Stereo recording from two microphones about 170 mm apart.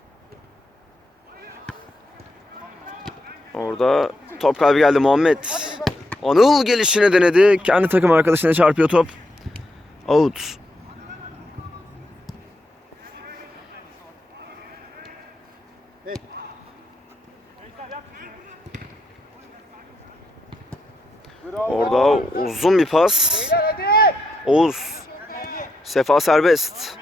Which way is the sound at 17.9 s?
55° right (ahead or behind).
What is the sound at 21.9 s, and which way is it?
Speech, centre (ahead or behind).